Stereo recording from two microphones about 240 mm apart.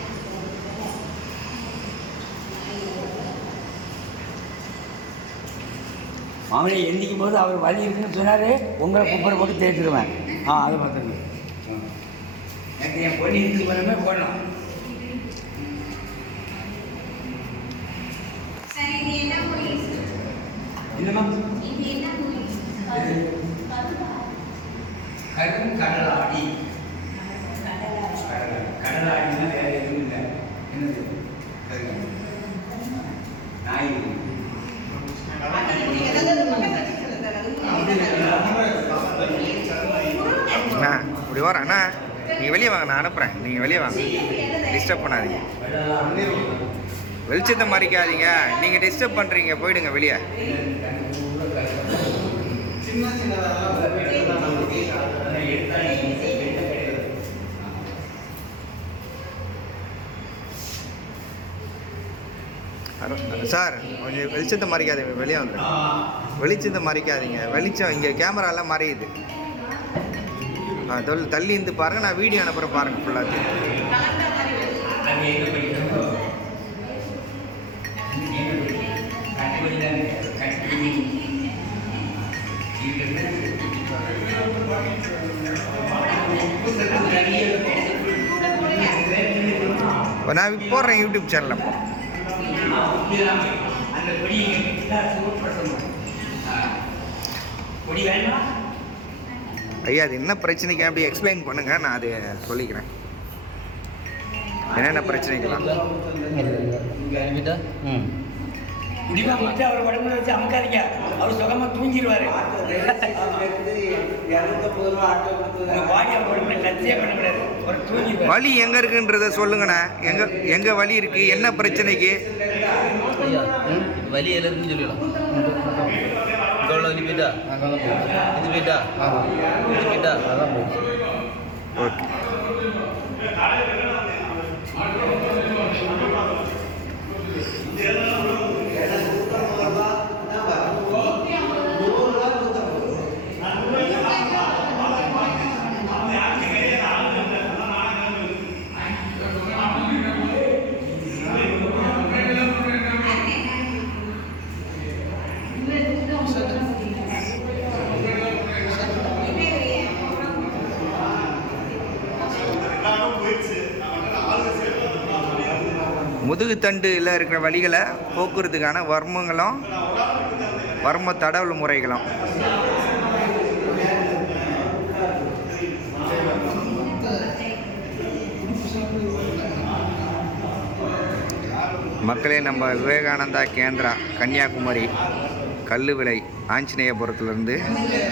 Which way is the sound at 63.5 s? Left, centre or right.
Centre.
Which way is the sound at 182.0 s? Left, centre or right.
Centre.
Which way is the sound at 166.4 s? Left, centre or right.
Centre.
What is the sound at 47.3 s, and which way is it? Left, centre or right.
Speech, centre.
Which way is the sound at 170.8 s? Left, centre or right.
Centre.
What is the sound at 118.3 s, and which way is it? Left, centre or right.
A man's voice, centre.